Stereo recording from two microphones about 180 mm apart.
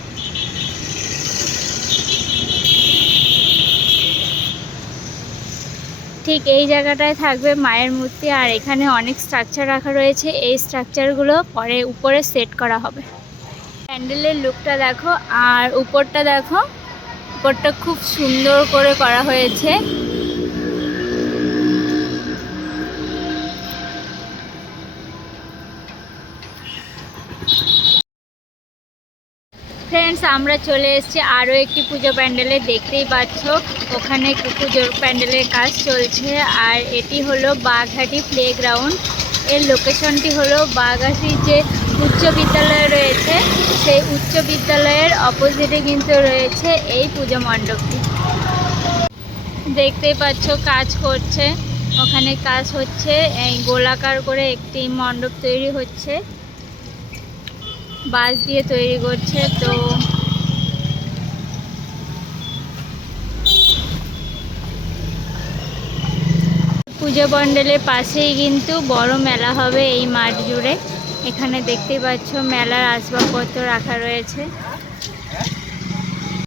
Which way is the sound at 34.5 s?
30° right (ahead or behind).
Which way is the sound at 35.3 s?
10° right (ahead or behind).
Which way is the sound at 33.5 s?
5° left (ahead or behind).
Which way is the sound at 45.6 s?
15° right (ahead or behind).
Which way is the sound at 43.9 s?
5° right (ahead or behind).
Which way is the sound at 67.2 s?
Centre (ahead or behind).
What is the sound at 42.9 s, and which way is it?
Speech, 50° right (ahead or behind).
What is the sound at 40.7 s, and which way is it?
Speech, 5° left (ahead or behind).